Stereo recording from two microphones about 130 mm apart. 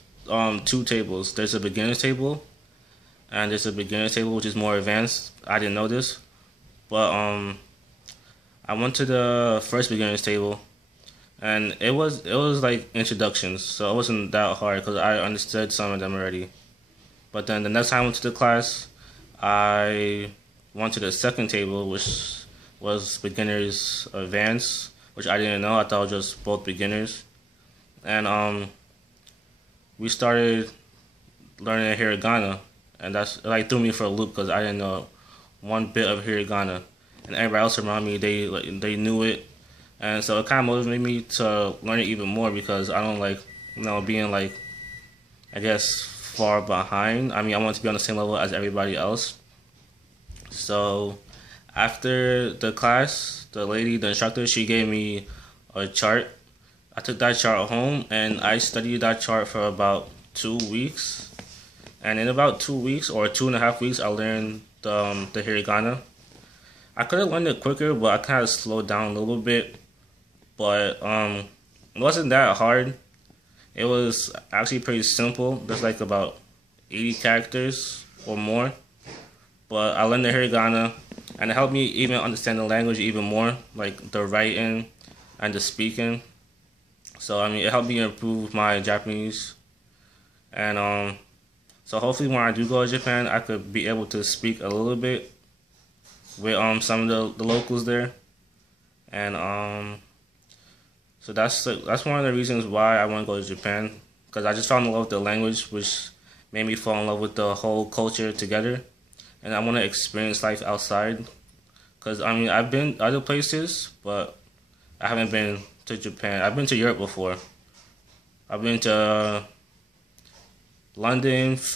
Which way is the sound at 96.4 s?
5° left (ahead or behind).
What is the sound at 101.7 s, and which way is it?
Speech, 5° left (ahead or behind).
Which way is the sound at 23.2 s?
5° left (ahead or behind).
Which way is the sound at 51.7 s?
5° left (ahead or behind).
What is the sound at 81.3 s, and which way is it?
Speech, 5° left (ahead or behind).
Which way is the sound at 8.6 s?
5° left (ahead or behind).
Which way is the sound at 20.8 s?
10° left (ahead or behind).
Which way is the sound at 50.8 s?
5° right (ahead or behind).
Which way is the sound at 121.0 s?
5° left (ahead or behind).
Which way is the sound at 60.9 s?
5° left (ahead or behind).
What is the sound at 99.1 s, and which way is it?
Speech, 5° left (ahead or behind).